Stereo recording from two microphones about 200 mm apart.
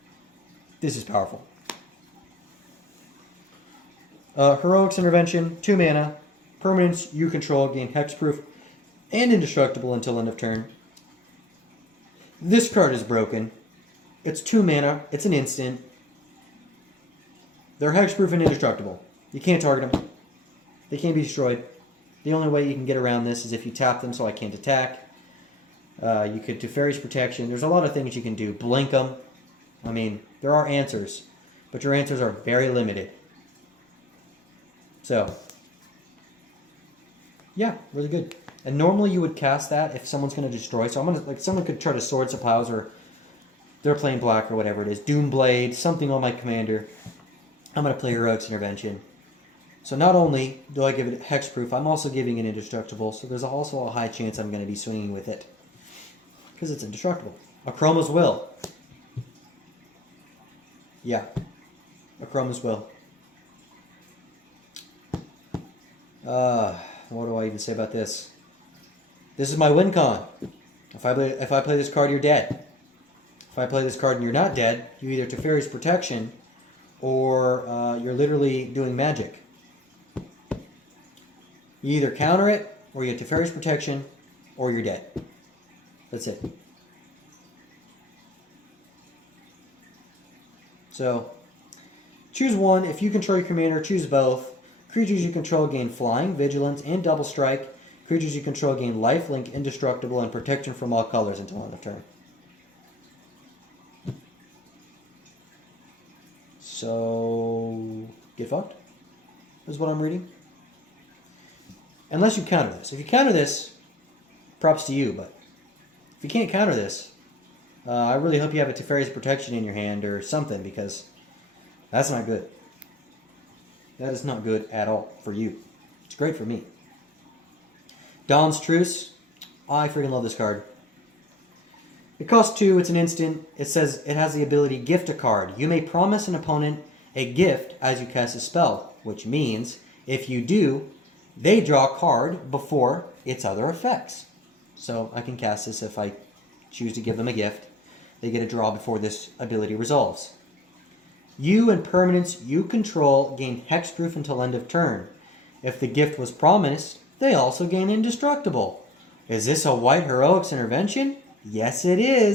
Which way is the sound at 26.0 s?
40° left (ahead or behind).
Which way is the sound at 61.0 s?
35° left (ahead or behind).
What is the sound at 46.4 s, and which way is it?
Speech, 35° left (ahead or behind).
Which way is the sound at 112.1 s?
35° left (ahead or behind).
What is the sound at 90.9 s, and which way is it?
Speech, 35° left (ahead or behind).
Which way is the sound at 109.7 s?
35° left (ahead or behind).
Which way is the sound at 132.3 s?
35° left (ahead or behind).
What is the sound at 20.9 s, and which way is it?
Speech, 35° left (ahead or behind).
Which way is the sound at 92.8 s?
35° left (ahead or behind).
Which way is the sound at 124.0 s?
35° left (ahead or behind).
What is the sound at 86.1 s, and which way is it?
Speech, 35° left (ahead or behind).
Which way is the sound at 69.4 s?
35° left (ahead or behind).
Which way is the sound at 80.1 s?
5° left (ahead or behind).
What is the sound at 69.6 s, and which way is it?
Speech, 35° left (ahead or behind).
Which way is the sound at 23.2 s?
35° left (ahead or behind).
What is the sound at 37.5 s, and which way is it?
Speech, 35° left (ahead or behind).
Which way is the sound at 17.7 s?
35° left (ahead or behind).